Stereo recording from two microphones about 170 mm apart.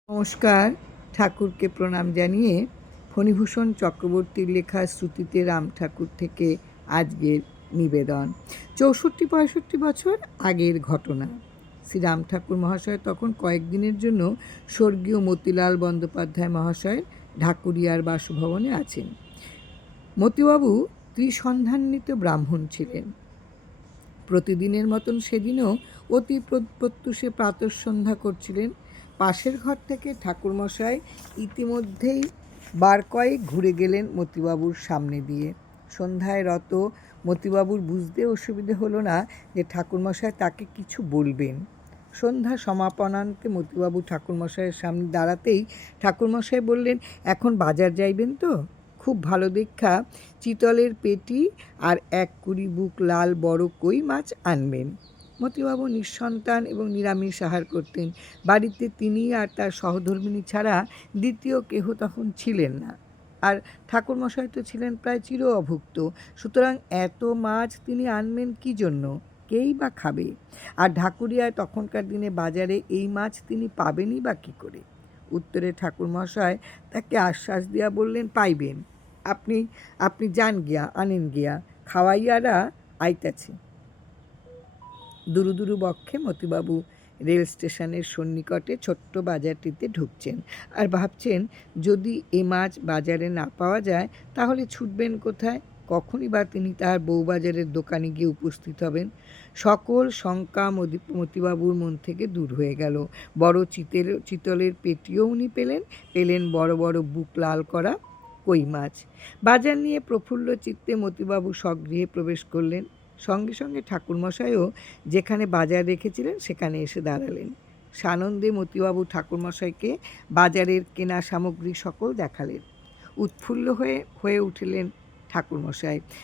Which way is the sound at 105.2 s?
10° left (ahead or behind).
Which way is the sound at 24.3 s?
25° left (ahead or behind).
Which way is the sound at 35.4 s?
Centre (ahead or behind).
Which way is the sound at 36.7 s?
20° left (ahead or behind).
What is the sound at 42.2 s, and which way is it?
A woman's voice, 10° left (ahead or behind).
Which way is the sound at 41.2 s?
5° right (ahead or behind).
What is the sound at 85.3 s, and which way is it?
Speech, 10° left (ahead or behind).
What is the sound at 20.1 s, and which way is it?
Speech, 25° left (ahead or behind).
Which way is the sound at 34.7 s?
5° right (ahead or behind).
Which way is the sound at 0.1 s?
20° left (ahead or behind).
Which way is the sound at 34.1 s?
20° left (ahead or behind).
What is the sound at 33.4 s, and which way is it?
Speech, centre (ahead or behind).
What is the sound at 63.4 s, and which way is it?
A woman's voice, 5° left (ahead or behind).